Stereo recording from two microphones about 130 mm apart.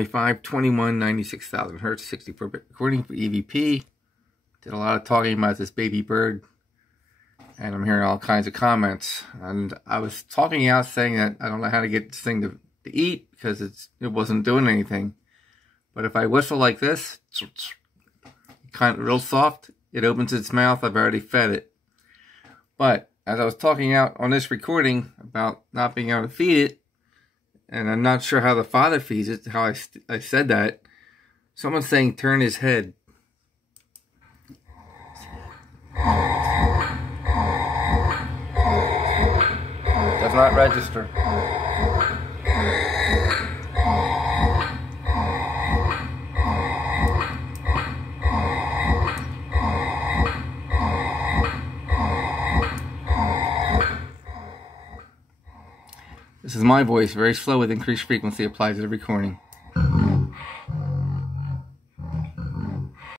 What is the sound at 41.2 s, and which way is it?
Speech, 35° right (ahead or behind).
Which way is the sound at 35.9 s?
20° right (ahead or behind).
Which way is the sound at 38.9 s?
50° right (ahead or behind).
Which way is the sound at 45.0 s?
20° right (ahead or behind).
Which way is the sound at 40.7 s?
55° right (ahead or behind).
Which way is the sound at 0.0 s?
Centre (ahead or behind).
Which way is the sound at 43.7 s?
Centre (ahead or behind).